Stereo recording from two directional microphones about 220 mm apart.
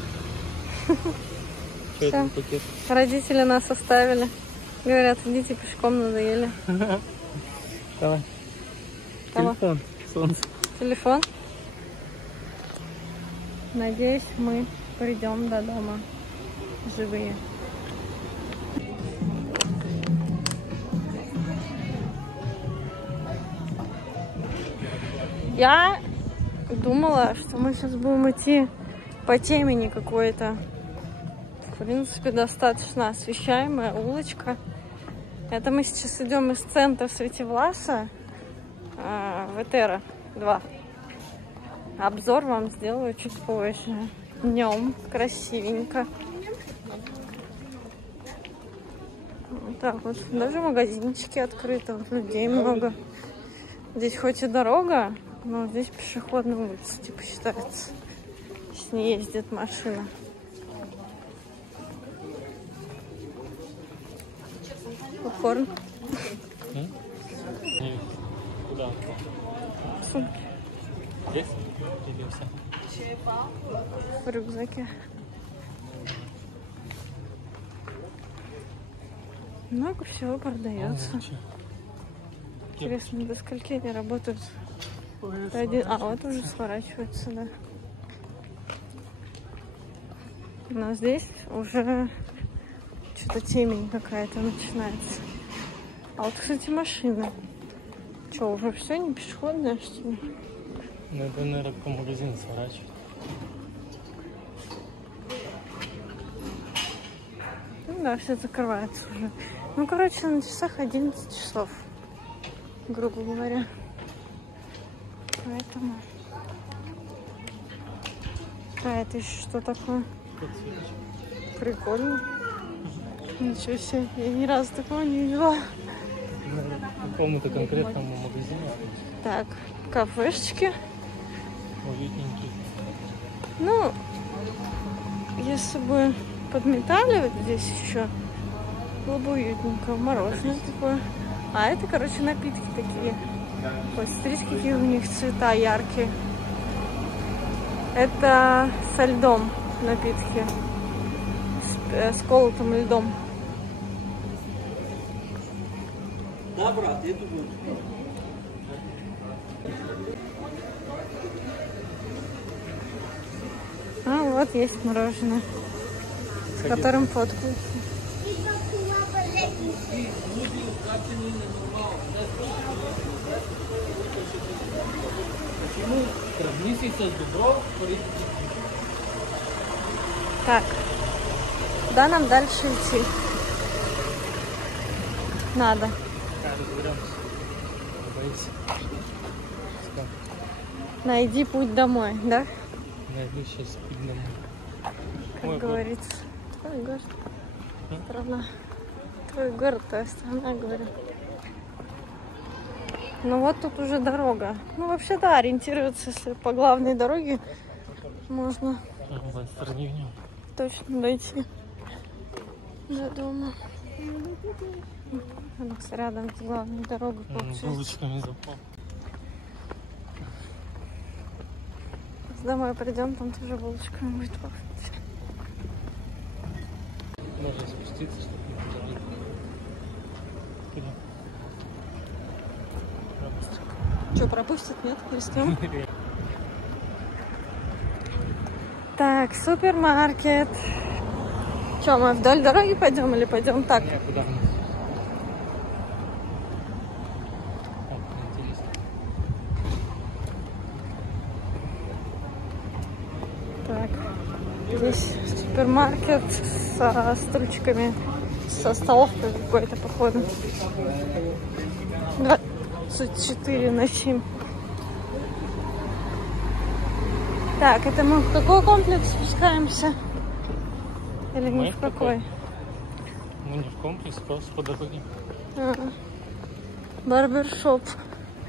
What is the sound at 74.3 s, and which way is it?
Speech, 10° right (ahead or behind).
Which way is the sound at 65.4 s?
Centre (ahead or behind).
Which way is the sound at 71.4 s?
30° right (ahead or behind).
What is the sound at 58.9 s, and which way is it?
Speech, 5° right (ahead or behind).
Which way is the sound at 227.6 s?
45° right (ahead or behind).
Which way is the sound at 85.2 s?
25° right (ahead or behind).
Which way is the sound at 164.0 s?
10° right (ahead or behind).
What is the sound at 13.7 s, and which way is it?
Speech, 10° right (ahead or behind).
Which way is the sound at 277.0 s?
25° right (ahead or behind).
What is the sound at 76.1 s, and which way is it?
Music, 40° right (ahead or behind).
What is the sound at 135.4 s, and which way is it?
Speech, centre (ahead or behind).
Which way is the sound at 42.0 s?
10° right (ahead or behind).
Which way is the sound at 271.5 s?
35° right (ahead or behind).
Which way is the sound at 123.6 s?
Centre (ahead or behind).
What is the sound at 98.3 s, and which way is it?
A woman's voice, 10° right (ahead or behind).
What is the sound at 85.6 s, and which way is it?
Speech, 5° right (ahead or behind).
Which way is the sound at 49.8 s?
10° right (ahead or behind).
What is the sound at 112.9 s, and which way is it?
A woman's voice, 15° right (ahead or behind).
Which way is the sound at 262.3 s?
20° right (ahead or behind).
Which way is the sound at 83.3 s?
5° right (ahead or behind).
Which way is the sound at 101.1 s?
40° right (ahead or behind).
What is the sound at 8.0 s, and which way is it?
Speech, 15° left (ahead or behind).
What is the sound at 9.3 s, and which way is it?
Speech, 5° right (ahead or behind).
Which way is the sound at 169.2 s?
40° right (ahead or behind).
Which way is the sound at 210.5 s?
10° right (ahead or behind).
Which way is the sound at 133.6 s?
Centre (ahead or behind).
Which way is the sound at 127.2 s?
45° right (ahead or behind).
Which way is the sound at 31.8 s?
5° right (ahead or behind).